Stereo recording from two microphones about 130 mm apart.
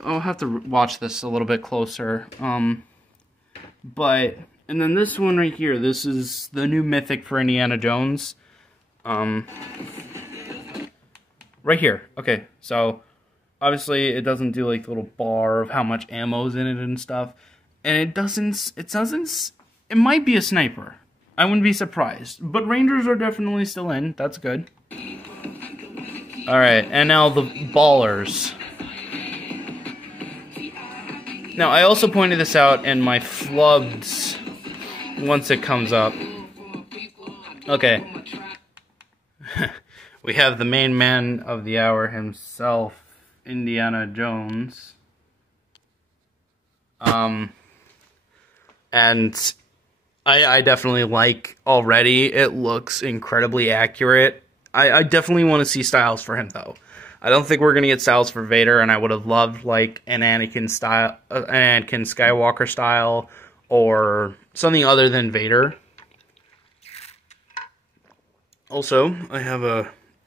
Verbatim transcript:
I'll have to watch this a little bit closer. Um, but, and then this one right here, this is the new Mythic for Indiana Jones. Um, right here. Okay, so obviously it doesn't do like the little bar of how much ammo's in it and stuff. And it doesn't, it doesn't, it might be a sniper. I wouldn't be surprised. But Rangers are definitely still in. That's good. Alright, and now the ballers. Now, I also pointed this out in my flubs once it comes up. Okay. We have the main man of the hour himself, Indiana Jones. Um, and I, I definitely like already, it looks incredibly accurate. I, I definitely want to see styles for him, though. I don't think we're going to get styles for Vader, and I would have loved, like, an Anakin style, uh, an Anakin Skywalker style, or something other than Vader. Also, I have a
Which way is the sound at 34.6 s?
35° right (ahead or behind).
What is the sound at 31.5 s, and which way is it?
Speech, 5° left (ahead or behind).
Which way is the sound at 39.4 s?
5° left (ahead or behind).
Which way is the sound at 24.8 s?
10° left (ahead or behind).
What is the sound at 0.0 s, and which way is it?
Speech, centre (ahead or behind).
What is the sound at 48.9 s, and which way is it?
Speech, 30° left (ahead or behind).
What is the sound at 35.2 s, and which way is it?
Speech, centre (ahead or behind).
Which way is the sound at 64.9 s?
30° left (ahead or behind).